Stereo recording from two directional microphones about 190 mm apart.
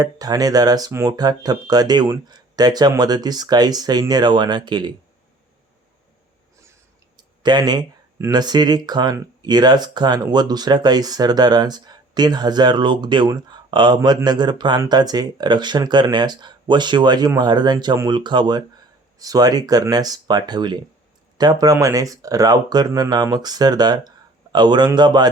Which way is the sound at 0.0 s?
20° right (ahead or behind).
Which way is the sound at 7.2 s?
20° right (ahead or behind).